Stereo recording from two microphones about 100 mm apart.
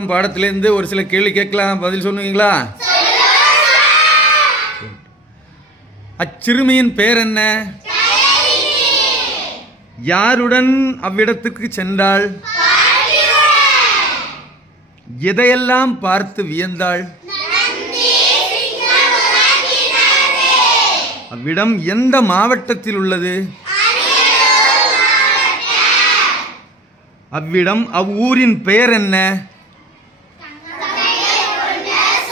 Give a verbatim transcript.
பாடத்திலேருந்து ஒரு சில கேள்வி கேட்கலாம், பதில் சொல்லுவீங்களா? அச்சிறுமியின் பேர் என்ன? யாருடன் அவ்விடத்துக்கு சென்றாள்? எதையெல்லாம் பார்த்து வியந்தாள்? அவ்விடம் எந்த மாவட்டத்தில் உள்ளது? அவ்விடம் அவ்வூரின் பெயர் என்ன?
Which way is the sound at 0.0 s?
15° left (ahead or behind).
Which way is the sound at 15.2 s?
15° left (ahead or behind).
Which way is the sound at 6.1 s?
15° left (ahead or behind).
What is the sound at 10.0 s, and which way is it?
A man's voice, 15° left (ahead or behind).